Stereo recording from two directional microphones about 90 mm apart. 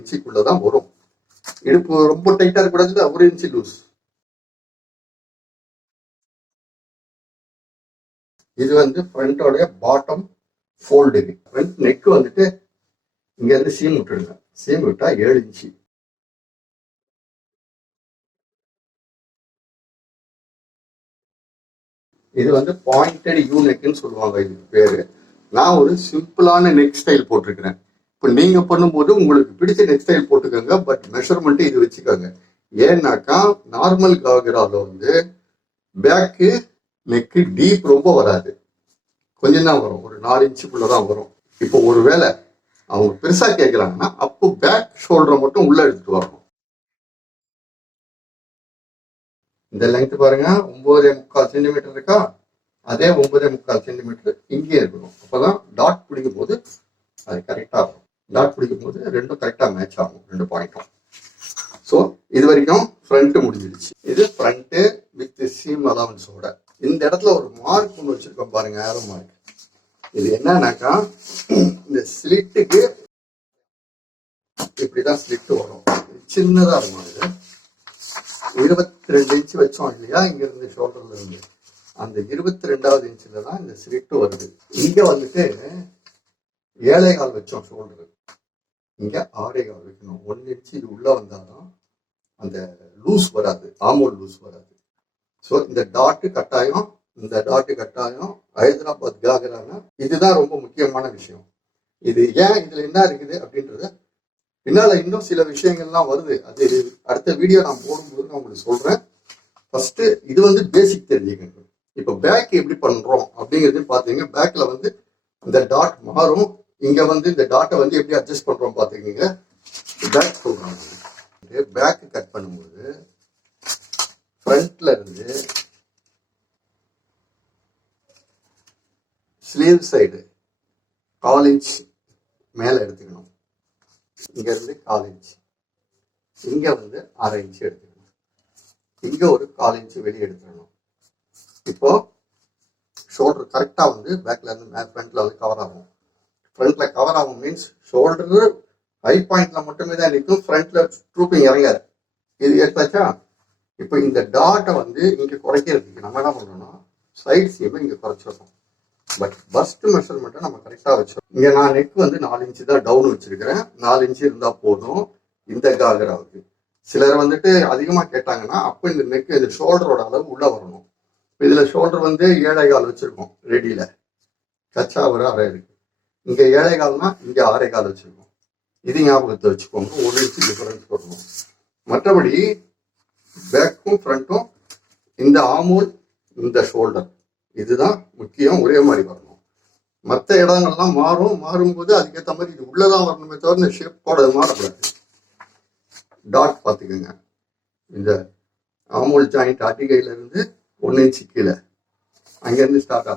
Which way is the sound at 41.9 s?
25° left (ahead or behind).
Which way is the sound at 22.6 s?
30° left (ahead or behind).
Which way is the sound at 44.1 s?
25° left (ahead or behind).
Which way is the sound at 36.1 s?
30° left (ahead or behind).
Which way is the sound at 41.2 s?
30° left (ahead or behind).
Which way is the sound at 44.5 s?
30° left (ahead or behind).